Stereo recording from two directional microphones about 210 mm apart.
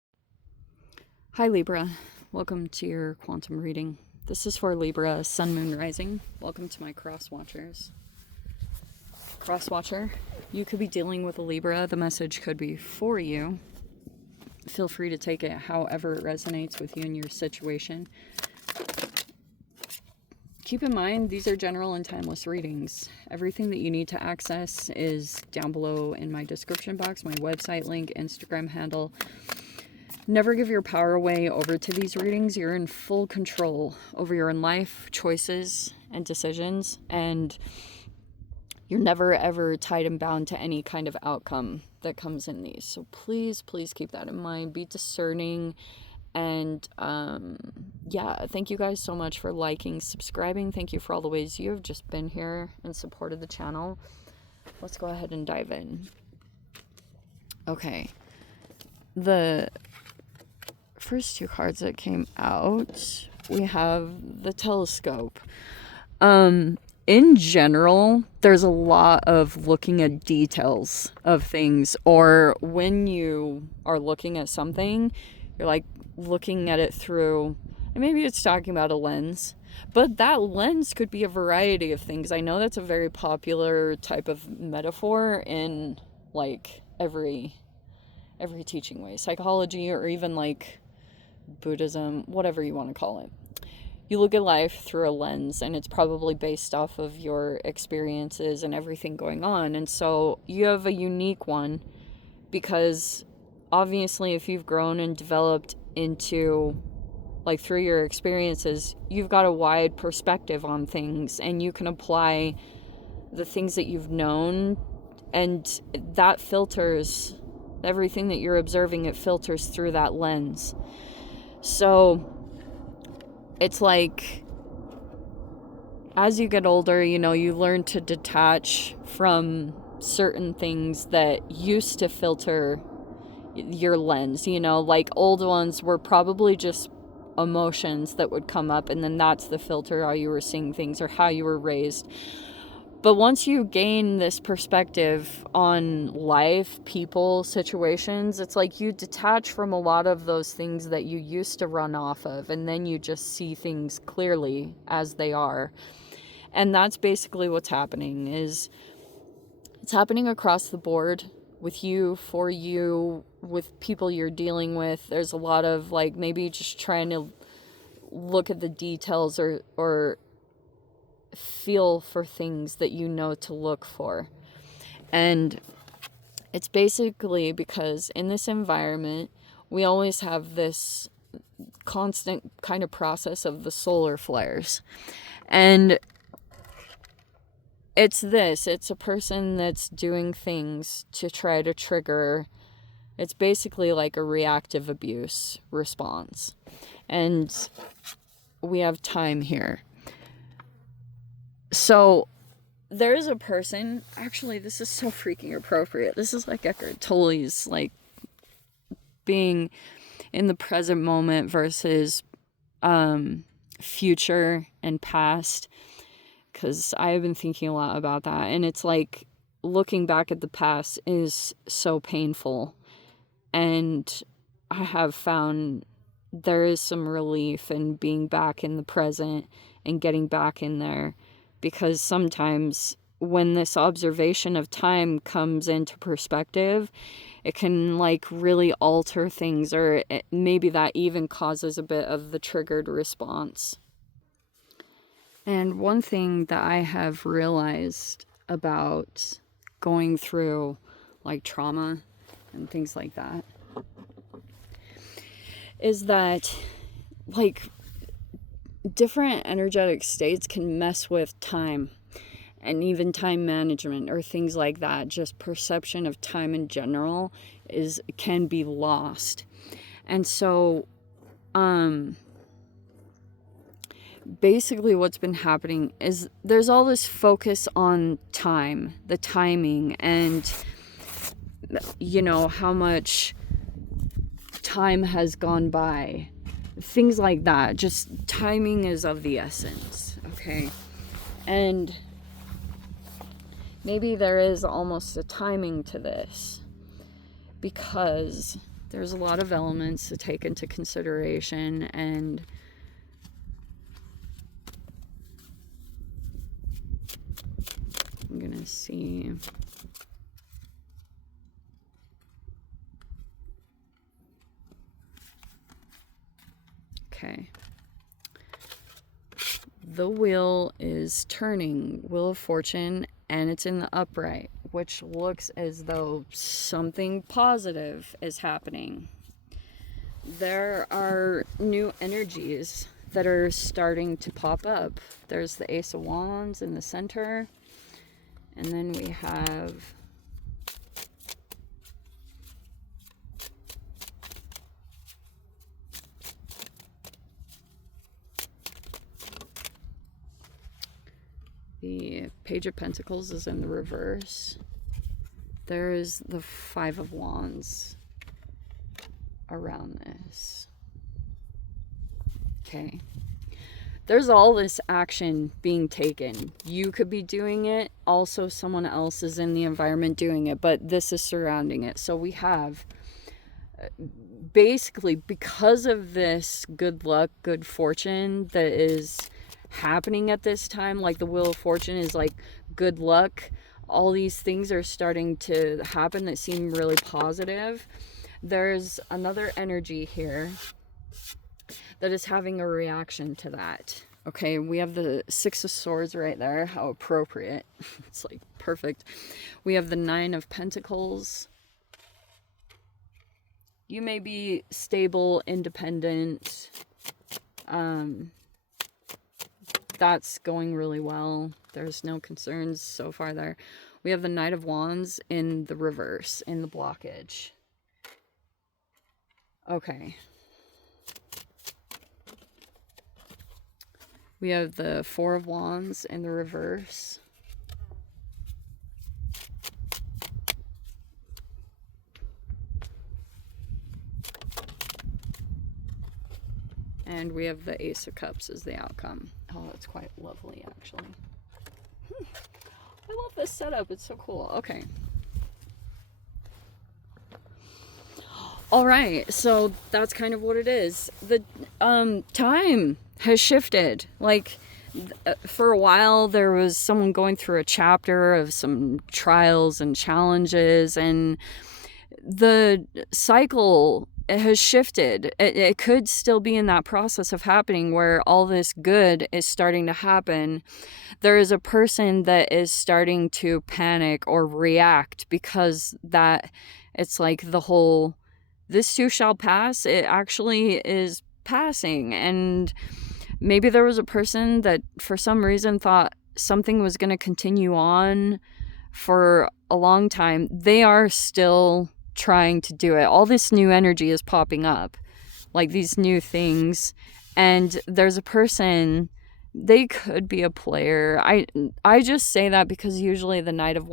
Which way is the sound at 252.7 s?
55° left (ahead or behind).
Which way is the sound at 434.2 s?
25° left (ahead or behind).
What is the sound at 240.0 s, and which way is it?
Speech, 35° left (ahead or behind).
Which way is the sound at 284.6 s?
50° left (ahead or behind).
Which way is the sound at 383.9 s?
55° left (ahead or behind).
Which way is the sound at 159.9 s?
25° left (ahead or behind).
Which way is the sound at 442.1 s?
35° left (ahead or behind).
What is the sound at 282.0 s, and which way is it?
Speech, 50° left (ahead or behind).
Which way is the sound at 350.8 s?
55° left (ahead or behind).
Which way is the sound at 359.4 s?
50° left (ahead or behind).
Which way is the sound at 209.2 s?
35° left (ahead or behind).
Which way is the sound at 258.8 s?
35° left (ahead or behind).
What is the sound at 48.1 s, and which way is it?
Speech, 25° left (ahead or behind).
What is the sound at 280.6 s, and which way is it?
Snake, 50° left (ahead or behind).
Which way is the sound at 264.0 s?
35° left (ahead or behind).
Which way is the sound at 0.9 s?
35° left (ahead or behind).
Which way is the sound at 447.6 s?
25° left (ahead or behind).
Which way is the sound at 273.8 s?
30° left (ahead or behind).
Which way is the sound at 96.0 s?
30° left (ahead or behind).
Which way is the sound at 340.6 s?
30° left (ahead or behind).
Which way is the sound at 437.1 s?
60° left (ahead or behind).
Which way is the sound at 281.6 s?
55° left (ahead or behind).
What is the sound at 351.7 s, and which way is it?
Speech, 55° left (ahead or behind).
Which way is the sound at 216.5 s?
30° left (ahead or behind).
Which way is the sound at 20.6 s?
45° left (ahead or behind).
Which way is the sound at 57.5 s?
35° left (ahead or behind).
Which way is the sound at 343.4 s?
30° left (ahead or behind).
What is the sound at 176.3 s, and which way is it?
Speech, 30° left (ahead or behind).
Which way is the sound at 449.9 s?
50° left (ahead or behind).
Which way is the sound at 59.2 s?
40° left (ahead or behind).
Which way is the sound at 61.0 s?
35° left (ahead or behind).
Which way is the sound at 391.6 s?
55° left (ahead or behind).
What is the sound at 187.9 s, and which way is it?
Speech, 40° left (ahead or behind).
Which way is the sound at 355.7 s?
50° left (ahead or behind).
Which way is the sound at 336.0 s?
50° left (ahead or behind).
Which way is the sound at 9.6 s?
30° left (ahead or behind).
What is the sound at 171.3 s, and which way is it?
Speech, 20° left (ahead or behind).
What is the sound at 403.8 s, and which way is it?
Speech, 40° left (ahead or behind).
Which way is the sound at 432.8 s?
5° left (ahead or behind).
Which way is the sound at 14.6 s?
55° left (ahead or behind).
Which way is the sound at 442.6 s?
35° left (ahead or behind).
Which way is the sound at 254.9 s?
45° left (ahead or behind).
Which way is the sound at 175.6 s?
5° left (ahead or behind).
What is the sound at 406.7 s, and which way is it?
Shuffling cards, 30° left (ahead or behind).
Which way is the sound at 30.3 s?
50° left (ahead or behind).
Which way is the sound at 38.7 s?
30° left (ahead or behind).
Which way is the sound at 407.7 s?
55° left (ahead or behind).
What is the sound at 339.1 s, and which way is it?
Speech, 50° left (ahead or behind).